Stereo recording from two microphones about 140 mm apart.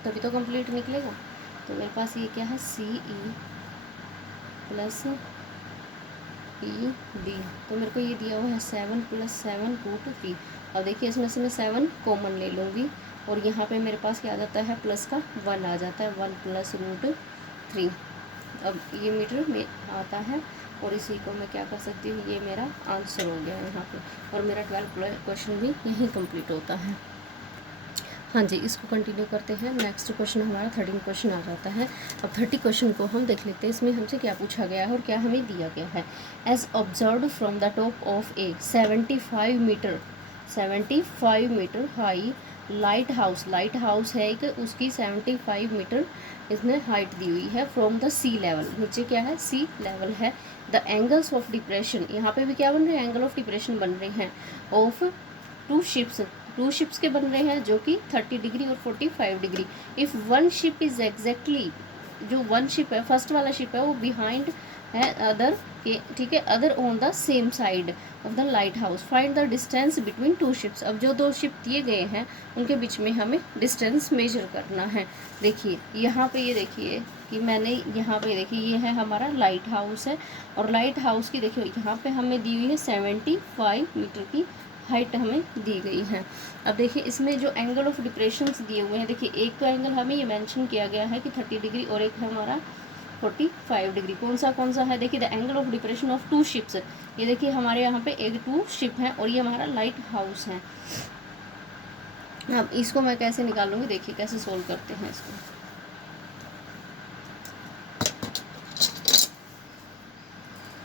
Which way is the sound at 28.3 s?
90° right.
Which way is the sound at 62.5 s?
75° right (ahead or behind).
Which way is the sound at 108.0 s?
20° left (ahead or behind).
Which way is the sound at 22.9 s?
80° right.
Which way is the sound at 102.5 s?
90° right.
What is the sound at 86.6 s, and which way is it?
Speech, 90° right.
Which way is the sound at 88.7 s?
65° right (ahead or behind).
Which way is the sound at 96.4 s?
55° right (ahead or behind).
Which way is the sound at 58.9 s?
85° right.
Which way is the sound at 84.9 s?
55° right (ahead or behind).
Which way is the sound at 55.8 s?
70° right (ahead or behind).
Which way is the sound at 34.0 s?
90° right.